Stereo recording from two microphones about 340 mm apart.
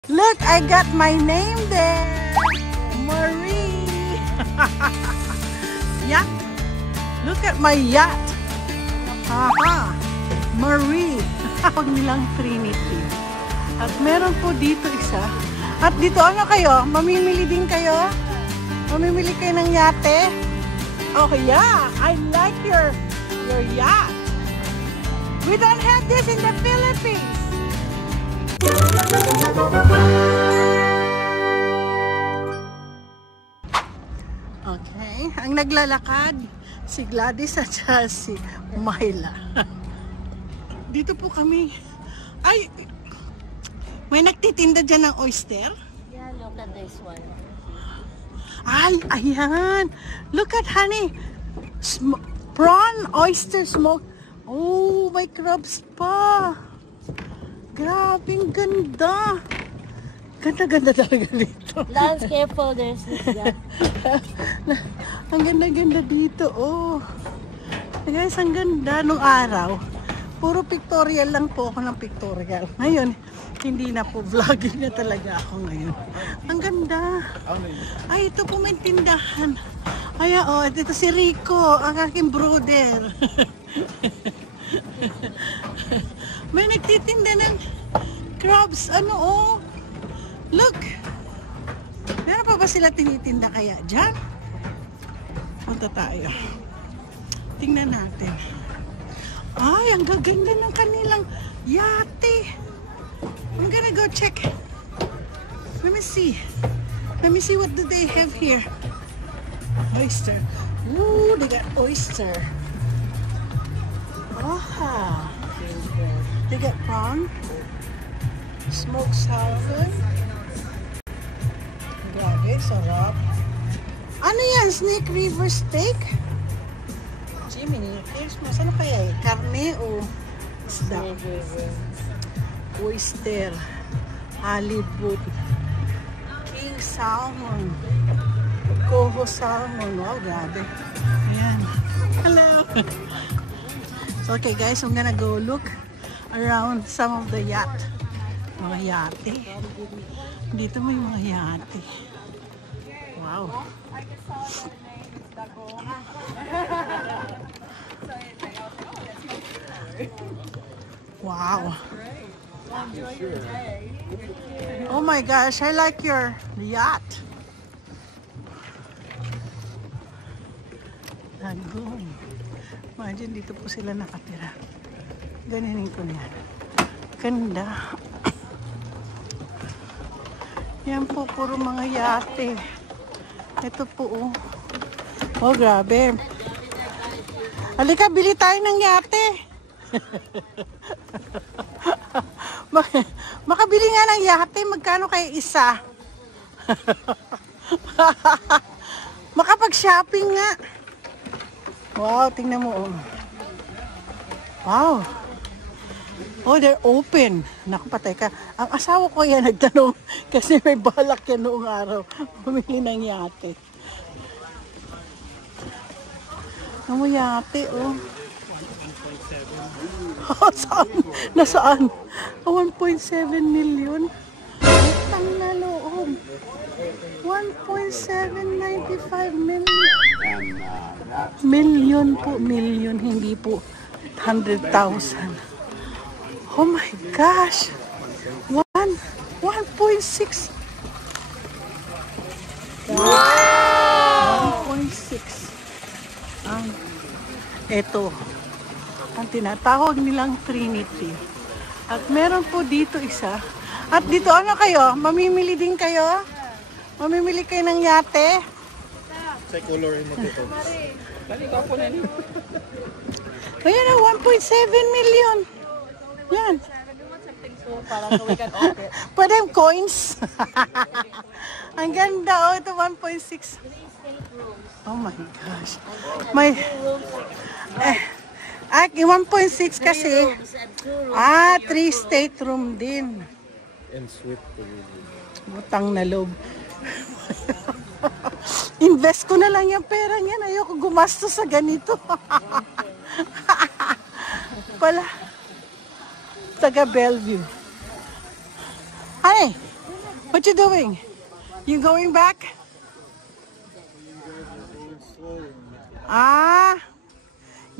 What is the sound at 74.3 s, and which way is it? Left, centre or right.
Speech, centre.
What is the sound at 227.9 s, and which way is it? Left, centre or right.
A man's voice, centre.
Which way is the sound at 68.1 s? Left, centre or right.
Centre.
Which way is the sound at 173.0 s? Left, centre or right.
Centre.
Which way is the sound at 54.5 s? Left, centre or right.
Centre.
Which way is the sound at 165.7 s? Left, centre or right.
Centre.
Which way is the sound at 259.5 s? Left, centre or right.
Left.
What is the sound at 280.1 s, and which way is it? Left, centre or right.
A woman's voice, right.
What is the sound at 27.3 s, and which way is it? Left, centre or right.
Music, centre.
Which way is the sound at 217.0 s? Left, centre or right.
Centre.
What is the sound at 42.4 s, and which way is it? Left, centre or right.
Speech, centre.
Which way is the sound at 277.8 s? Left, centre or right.
Centre.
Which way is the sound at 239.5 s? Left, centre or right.
Centre.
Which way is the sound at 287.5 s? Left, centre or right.
Centre.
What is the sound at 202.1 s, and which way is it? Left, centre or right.
Speech, centre.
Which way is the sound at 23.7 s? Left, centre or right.
Centre.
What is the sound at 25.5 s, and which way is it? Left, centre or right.
Speech, right.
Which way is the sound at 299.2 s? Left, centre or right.
Centre.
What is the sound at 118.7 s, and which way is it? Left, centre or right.
Speech, centre.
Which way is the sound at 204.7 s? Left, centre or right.
Centre.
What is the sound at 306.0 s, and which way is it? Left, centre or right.
Speech, right.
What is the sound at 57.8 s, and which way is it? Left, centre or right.
Speech, centre.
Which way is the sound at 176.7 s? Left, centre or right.
Centre.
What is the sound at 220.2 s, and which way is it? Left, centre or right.
Speech, centre.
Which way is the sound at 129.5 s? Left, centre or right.
Centre.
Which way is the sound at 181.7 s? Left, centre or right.
Centre.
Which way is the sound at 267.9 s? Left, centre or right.
Centre.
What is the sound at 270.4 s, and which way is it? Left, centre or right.
Speech, centre.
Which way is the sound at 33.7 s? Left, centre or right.
Centre.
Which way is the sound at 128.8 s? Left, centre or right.
Centre.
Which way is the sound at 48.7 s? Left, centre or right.
Centre.